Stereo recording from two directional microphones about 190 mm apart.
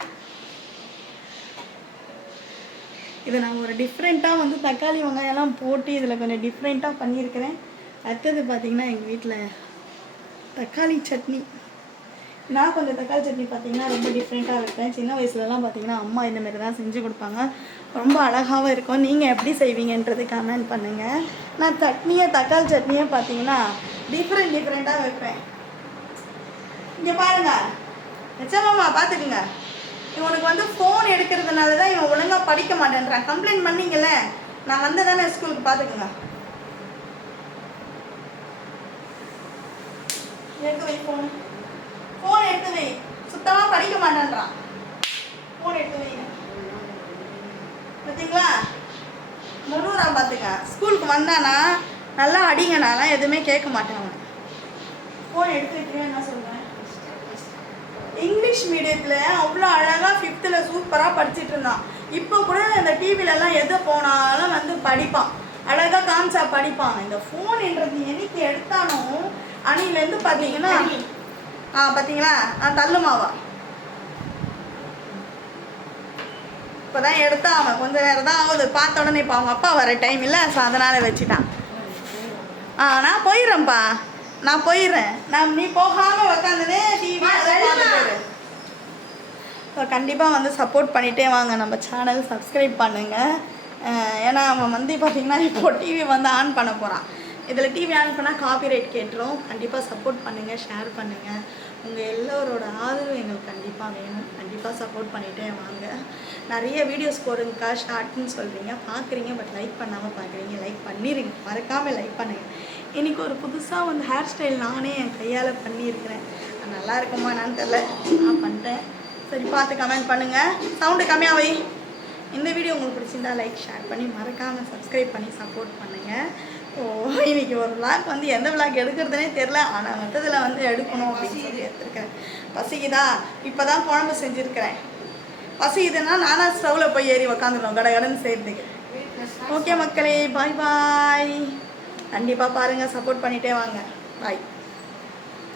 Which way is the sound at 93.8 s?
Centre (ahead or behind).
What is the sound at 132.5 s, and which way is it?
A woman's voice, centre (ahead or behind).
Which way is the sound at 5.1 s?
15° right (ahead or behind).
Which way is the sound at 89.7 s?
5° left (ahead or behind).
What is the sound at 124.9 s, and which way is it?
A woman's voice, 5° right (ahead or behind).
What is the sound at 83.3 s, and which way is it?
A woman's voice, 10° right (ahead or behind).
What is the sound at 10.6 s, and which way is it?
A woman's voice, 45° right (ahead or behind).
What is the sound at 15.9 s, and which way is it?
A woman's voice, 15° right (ahead or behind).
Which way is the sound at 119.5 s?
5° right (ahead or behind).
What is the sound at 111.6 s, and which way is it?
A woman's voice, centre (ahead or behind).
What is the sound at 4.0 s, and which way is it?
A woman's voice, 40° right (ahead or behind).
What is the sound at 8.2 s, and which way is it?
A woman's voice, 45° right (ahead or behind).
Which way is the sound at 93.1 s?
10° left (ahead or behind).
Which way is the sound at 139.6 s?
Centre (ahead or behind).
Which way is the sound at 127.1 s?
Centre (ahead or behind).